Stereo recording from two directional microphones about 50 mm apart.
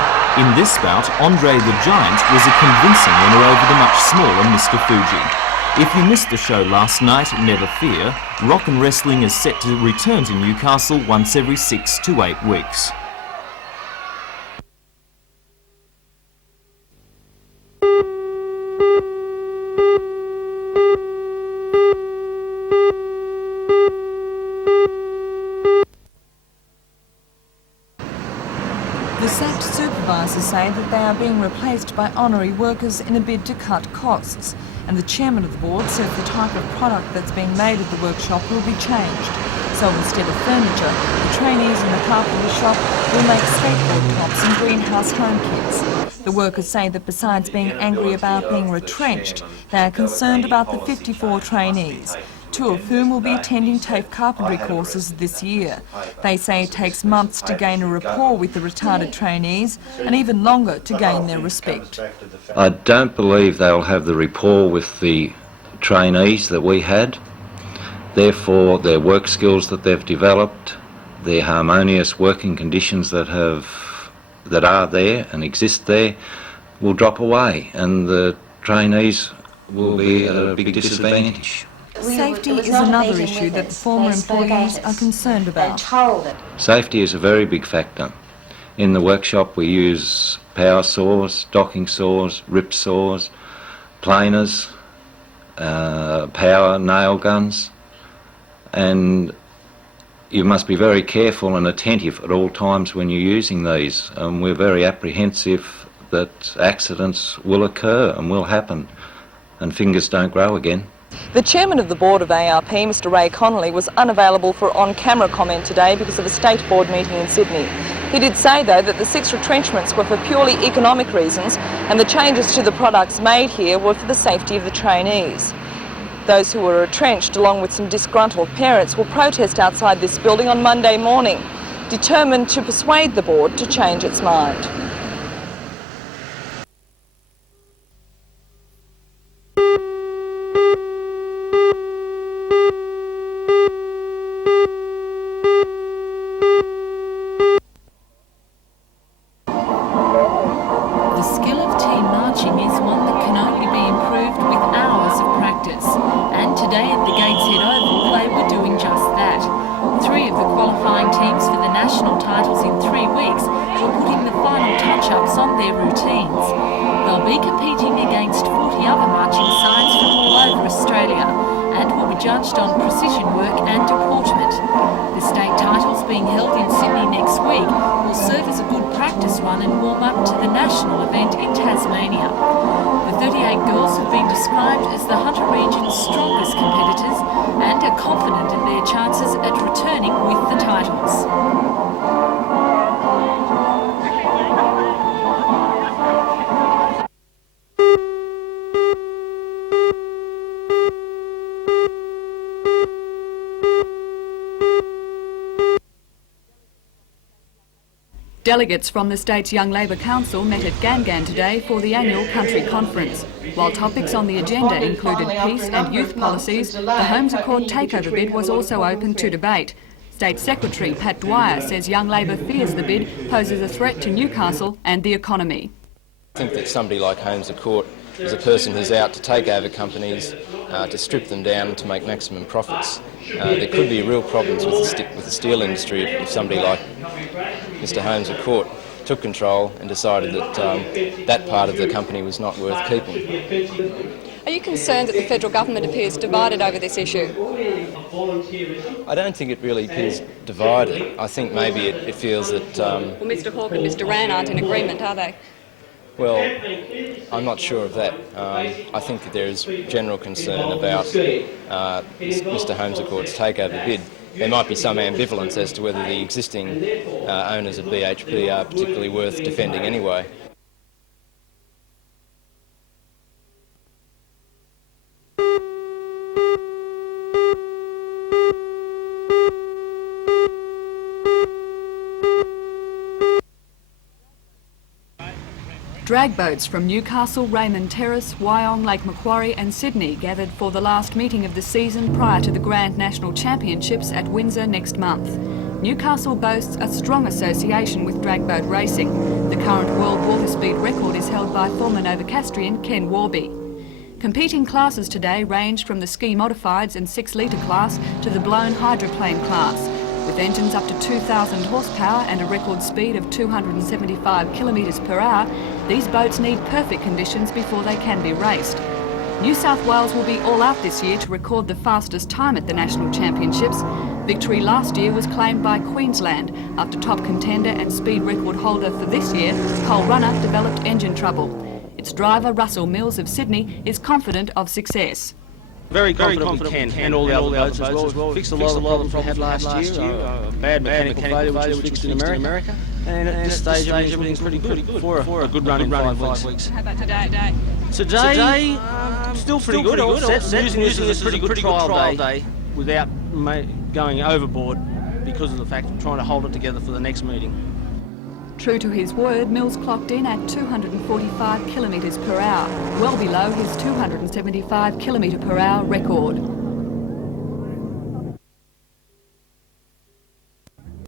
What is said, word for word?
In this bout, Andre the Giant was a convincing winner over the much smaller Mister Fuji. If you missed the show last night, never fear. Rock and Wrestling is set to return to Newcastle once every six to eight weeks. The sacked supervisors say that they are being replaced by honorary workers in a bid to cut costs, and the chairman of the board says the type of product that's being made at the workshop will be changed. So instead of furniture, the trainees in the carpenter shop will make skateboard tops and greenhouse home kits. The workers say that besides being angry about being retrenched, they are concerned about the fifty-four trainees, two of whom will be attending TAFE carpentry courses this year. They say it takes months to gain a rapport with the retarded trainees and even longer to gain their respect. I don't believe they'll have the rapport with the trainees that we had. Therefore, their work skills that they've developed, their harmonious working conditions that have that are there and exist there will drop away, and the trainees will be at a big disadvantage. Safety is another issue that the former employees are concerned about. Safety is a very big factor. In the workshop we use power saws, docking saws, rip saws, planers, uh, power nail guns, and you must be very careful and attentive at all times when you're using these. And we're very apprehensive that accidents will occur and will happen, and fingers don't grow again. The chairman of the board of A R P, Mister Ray Connolly, was unavailable for on-camera comment today because of a state board meeting in Sydney. He did say, though, that the six retrenchments were for purely economic reasons and the changes to the products made here were for the safety of the trainees. Those who were retrenched, along with some disgruntled parents, will protest outside this building on Monday morning, determined to persuade the board to change its mind. Judged on precision work and deportment. The state titles being held in Sydney next week will serve as a good practice run and warm up to the national event in Tasmania. The thirty-eight girls have been described as the Hunter region's strongest competitors and are confident in their chances at returning with the titles. Delegates from the state's Young Labor Council met at Gangan today for the annual country conference. While topics on the agenda included peace and youth policies, the Homes Accord takeover bid was also open to debate. State Secretary Pat Dwyer says Young Labor fears the bid poses a threat to Newcastle and the economy. I think that somebody like Homes Accord is a person who's out to take over companies, uh, to strip them down and to make maximum profits. Uh, there could be real problems with the, st with the steel industry if, if somebody like Mister Homes Accord took control and decided that um, that part of the company was not worth keeping. Are you concerned that the federal government appears divided over this issue? I don't think it really appears divided. I think maybe it, it feels that... Um, well, Mister Hawke and Mister Rann aren't in agreement, are they? Well, I'm not sure of that. Um, I think that there is general concern about uh, Mister Homes Accord's takeover bid. There might be some ambivalence as to whether the existing uh, owners of B H P are particularly worth defending anyway. Drag boats from Newcastle, Raymond Terrace, Wyong, Lake Macquarie and Sydney gathered for the last meeting of the season prior to the Grand National Championships at Windsor next month. Newcastle boasts a strong association with drag boat racing. The current world water speed record is held by former Novocastrian Ken Warby. Competing classes today ranged from the ski modifieds and six litre class to the blown hydroplane class. With engines up to two thousand horsepower and a record speed of two hundred seventy-five kilometres per hour, these boats need perfect conditions before they can be raced. New South Wales will be all out this year to record the fastest time at the National Championships. Victory last year was claimed by Queensland after top contender and speed record holder for this year, Cole Runner, developed engine trouble. Its driver, Russell Mills of Sydney, is confident of success. Very confident, Very confident we can, we can and all the other boats as well. As well. Fixed a lot of the problems we had last, last year. Uh, a bad mechanical failure which was fixed in America. In America. And, and at this stage, stage everything's pretty, pretty good for a, for a good run in five, five weeks. How about today? Today, today um, still pretty still good. All set. Set. Using this as a pretty good pretty trial, trial day, day without going overboard because of the fact of trying to hold it together for the next meeting. True to his word, Mills clocked in at two hundred forty-five kilometres per hour, well below his two hundred seventy-five kilometre per hour record.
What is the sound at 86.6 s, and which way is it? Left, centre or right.
Speech, right.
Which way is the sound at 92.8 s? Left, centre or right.
Right.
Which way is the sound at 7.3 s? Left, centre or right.
Right.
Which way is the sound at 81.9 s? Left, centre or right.
Right.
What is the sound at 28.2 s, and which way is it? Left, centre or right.
Vehicle, right.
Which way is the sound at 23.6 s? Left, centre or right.
Right.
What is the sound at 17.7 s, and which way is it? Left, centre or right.
Busy signal, right.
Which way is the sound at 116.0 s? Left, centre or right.
Right.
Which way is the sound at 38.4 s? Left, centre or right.
Right.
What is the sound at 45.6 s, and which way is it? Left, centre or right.
Speech, right.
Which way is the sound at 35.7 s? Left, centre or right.
Right.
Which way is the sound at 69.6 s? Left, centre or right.
Right.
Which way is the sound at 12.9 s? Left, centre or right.
Right.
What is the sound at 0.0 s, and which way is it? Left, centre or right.
Speech, right.